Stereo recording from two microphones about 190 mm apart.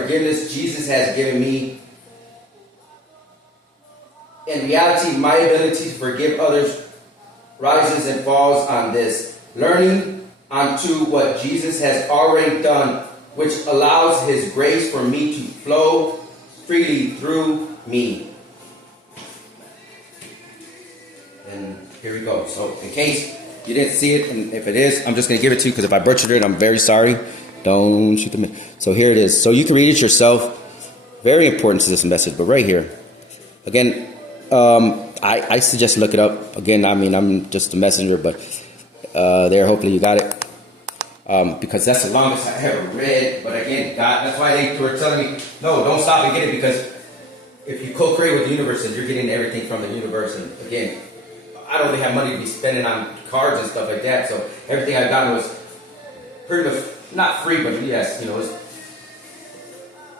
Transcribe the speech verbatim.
Forgiveness Jesus has given me. In reality, my ability to forgive others rises and falls on this. Learning onto what Jesus has already done, which allows his grace for me to flow freely through me. And here we go. So in case you didn't see it, and if it is, I'm just going to give it to you, because if I butchered it, I'm very sorry. Don't shoot them in. So here it is. So you can read it yourself. Very important to this message, but right here. Again, um, I, I suggest look it up. Again, I mean, I'm just a messenger, but uh, there, hopefully you got it. Um, because that's the longest I ever read. But again, God, that's why they were telling me, no, don't stop and get it, because if you co-create with the universe, then you're getting everything from the universe. And again, I don't really have money to be spending on cards and stuff like that. So everything I got was pretty much not free, but yes, you know, it's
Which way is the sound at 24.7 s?
50° left (ahead or behind).